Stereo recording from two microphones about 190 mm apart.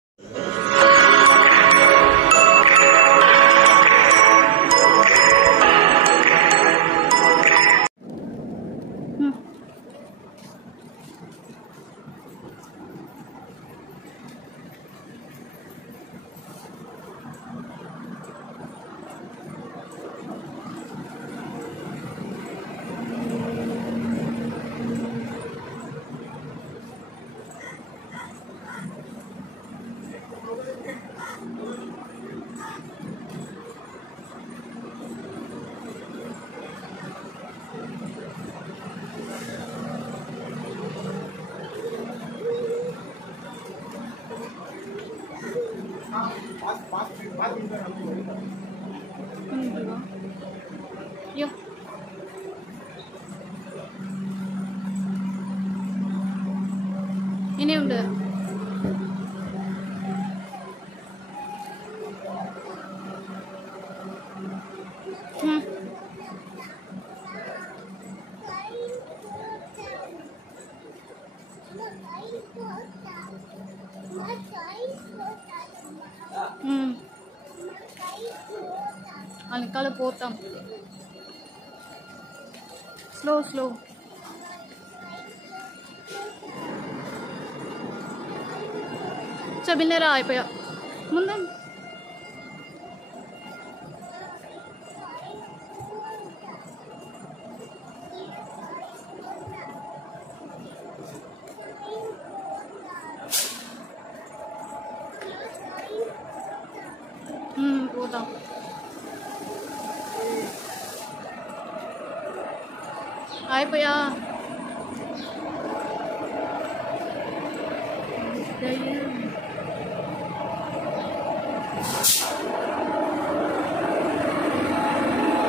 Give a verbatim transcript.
Yuk. Ini udah. Hmm. Hmm. Alikalu potam. Slow, slow. Chabilera అయిపోయా ముందు హ్మ్ పోదాం అయిపోయా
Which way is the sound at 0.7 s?
25° right (ahead or behind).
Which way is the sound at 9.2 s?
Centre (ahead or behind).